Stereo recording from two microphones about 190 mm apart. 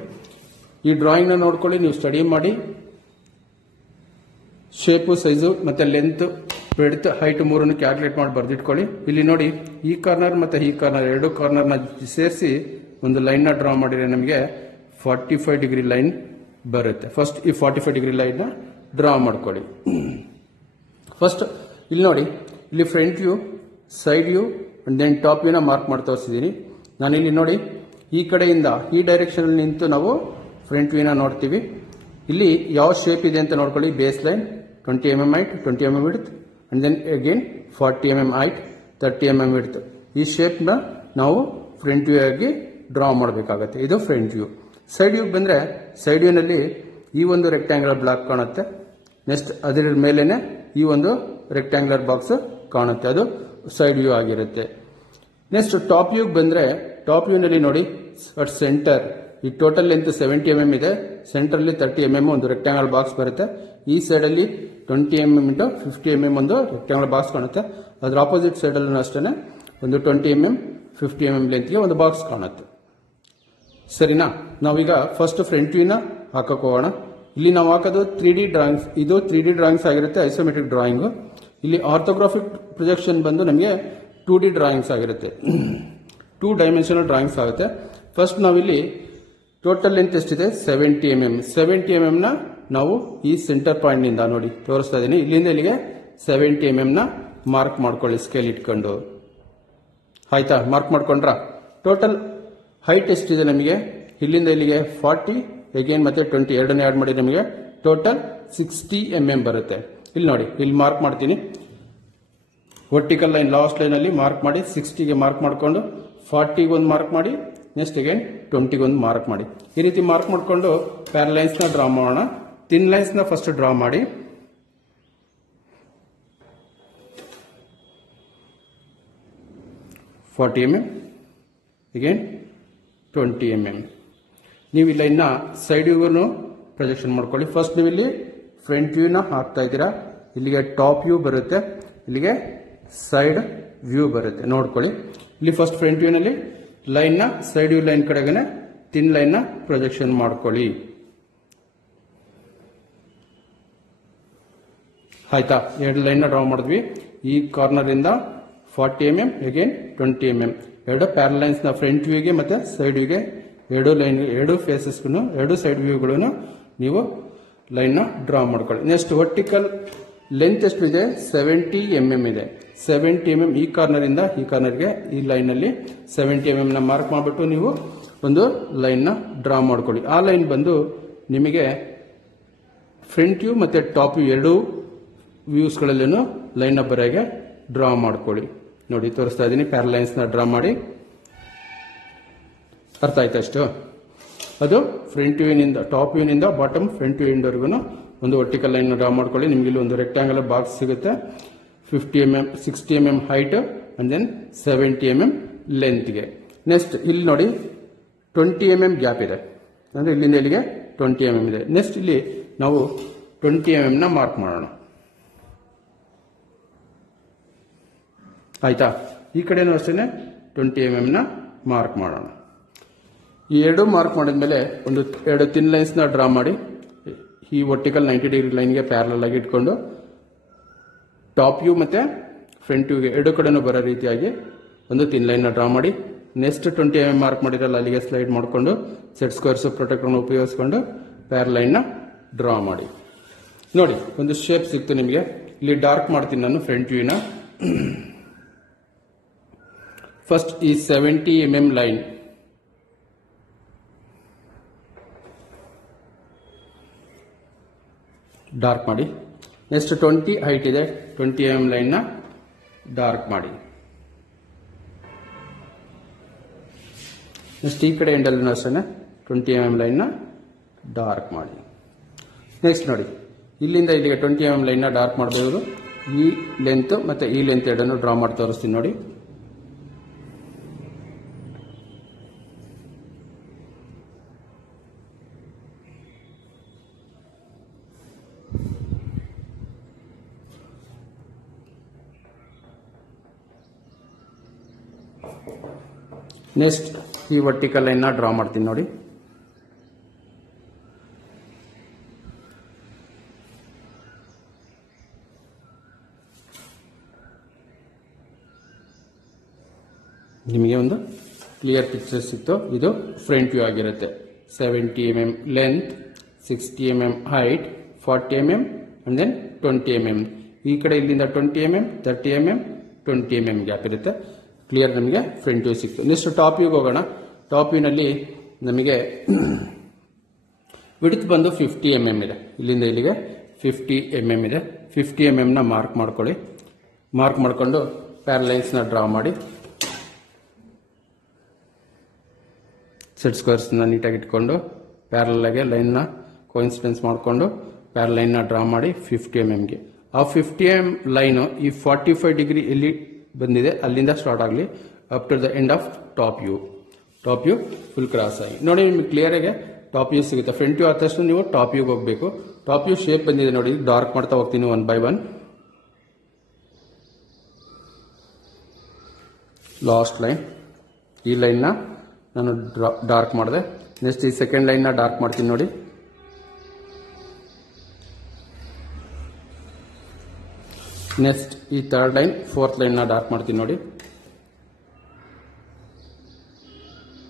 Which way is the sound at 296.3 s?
25° left (ahead or behind).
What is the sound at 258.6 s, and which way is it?
A man's voice, 35° left (ahead or behind).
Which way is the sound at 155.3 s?
35° left (ahead or behind).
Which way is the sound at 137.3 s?
40° left (ahead or behind).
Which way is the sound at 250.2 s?
35° left (ahead or behind).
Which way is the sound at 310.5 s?
30° left (ahead or behind).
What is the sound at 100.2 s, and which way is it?
A man's voice, 30° left (ahead or behind).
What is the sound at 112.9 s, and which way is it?
A man's voice, 40° left (ahead or behind).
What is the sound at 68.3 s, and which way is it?
A man's voice, 25° left (ahead or behind).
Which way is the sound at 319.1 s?
30° left (ahead or behind).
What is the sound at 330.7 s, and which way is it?
A man's voice, 35° left (ahead or behind).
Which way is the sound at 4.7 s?
30° left (ahead or behind).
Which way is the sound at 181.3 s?
30° left (ahead or behind).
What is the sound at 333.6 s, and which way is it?
A man's voice, 35° left (ahead or behind).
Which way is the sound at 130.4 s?
40° left (ahead or behind).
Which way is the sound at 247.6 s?
45° left (ahead or behind).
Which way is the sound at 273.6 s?
20° left (ahead or behind).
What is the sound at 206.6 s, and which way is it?
A man's voice, 25° left (ahead or behind).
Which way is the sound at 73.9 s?
30° left (ahead or behind).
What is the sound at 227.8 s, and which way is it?
A man's voice, 30° left (ahead or behind).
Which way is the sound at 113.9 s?
35° left (ahead or behind).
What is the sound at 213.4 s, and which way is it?
A man's voice, 45° left (ahead or behind).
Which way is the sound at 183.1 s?
30° left (ahead or behind).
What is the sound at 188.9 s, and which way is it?
A man's voice, 40° left (ahead or behind).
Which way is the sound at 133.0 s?
40° left (ahead or behind).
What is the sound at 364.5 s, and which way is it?
A man's voice, 30° left (ahead or behind).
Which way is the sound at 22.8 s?
20° left (ahead or behind).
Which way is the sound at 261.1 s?
40° left (ahead or behind).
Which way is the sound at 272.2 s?
20° left (ahead or behind).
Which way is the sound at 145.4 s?
35° left (ahead or behind).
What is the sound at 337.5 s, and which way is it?
Speech, 25° left (ahead or behind).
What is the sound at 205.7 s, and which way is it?
A man's voice, 35° left (ahead or behind).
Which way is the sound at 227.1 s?
30° left (ahead or behind).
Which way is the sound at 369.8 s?
25° left (ahead or behind).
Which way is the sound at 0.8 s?
30° left (ahead or behind).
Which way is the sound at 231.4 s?
30° left (ahead or behind).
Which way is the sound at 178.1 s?
25° left (ahead or behind).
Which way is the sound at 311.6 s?
25° left (ahead or behind).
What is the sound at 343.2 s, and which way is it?
A man's voice, 45° left (ahead or behind).